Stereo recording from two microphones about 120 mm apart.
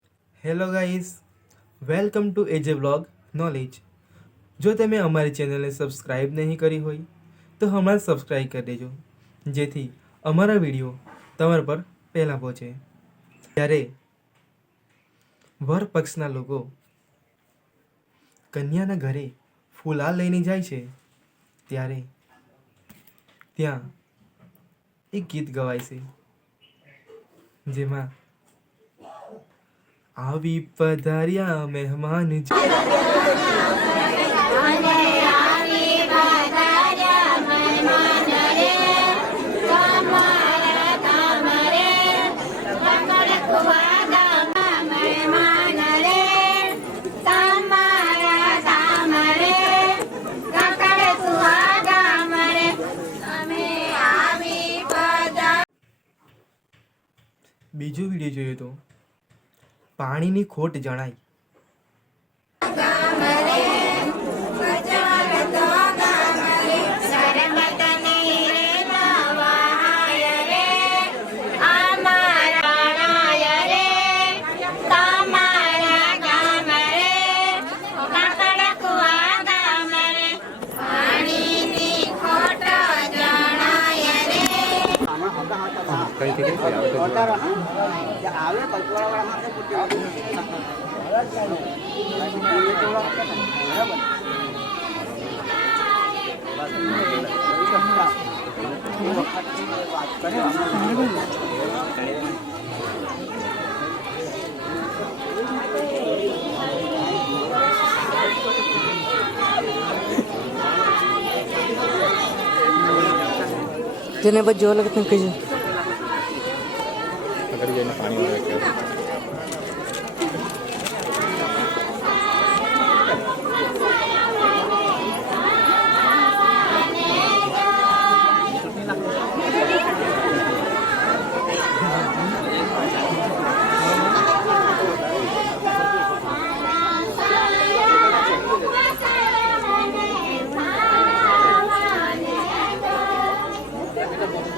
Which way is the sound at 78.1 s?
10° left (ahead or behind).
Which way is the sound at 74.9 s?
Centre (ahead or behind).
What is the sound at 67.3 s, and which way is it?
Music, 30° left (ahead or behind).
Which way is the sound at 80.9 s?
5° left (ahead or behind).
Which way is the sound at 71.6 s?
5° left (ahead or behind).